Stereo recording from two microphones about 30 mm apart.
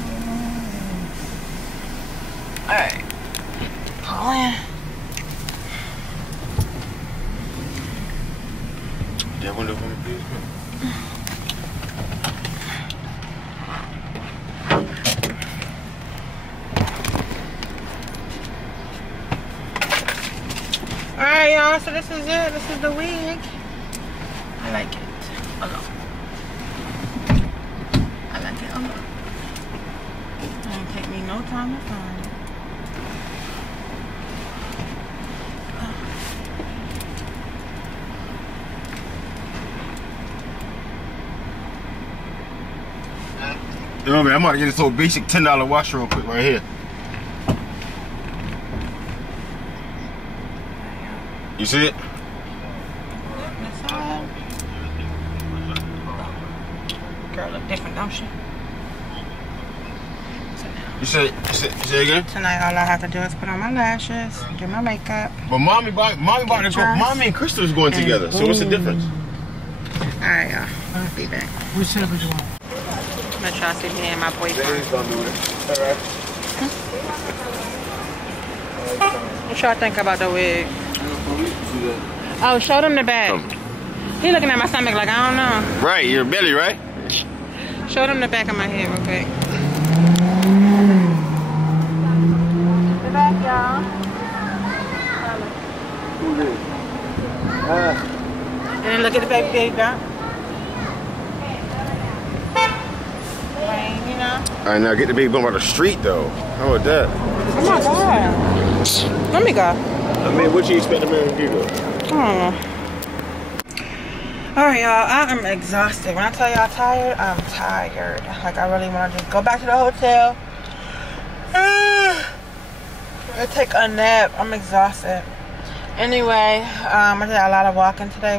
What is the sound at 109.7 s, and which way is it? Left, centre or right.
Speech, centre.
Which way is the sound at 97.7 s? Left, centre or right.
Right.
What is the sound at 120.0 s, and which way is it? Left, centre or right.
Speech, centre.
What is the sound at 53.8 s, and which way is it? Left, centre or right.
Vehicle, right.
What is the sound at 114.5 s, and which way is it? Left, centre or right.
Speech, centre.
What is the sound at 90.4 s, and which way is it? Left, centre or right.
Vehicle, right.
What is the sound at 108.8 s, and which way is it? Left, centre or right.
Speech, centre.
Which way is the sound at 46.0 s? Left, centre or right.
Left.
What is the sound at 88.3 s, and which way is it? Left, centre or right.
A woman's voice, centre.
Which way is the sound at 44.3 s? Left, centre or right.
Left.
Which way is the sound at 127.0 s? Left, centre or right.
Centre.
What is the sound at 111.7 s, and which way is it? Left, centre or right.
Speech, right.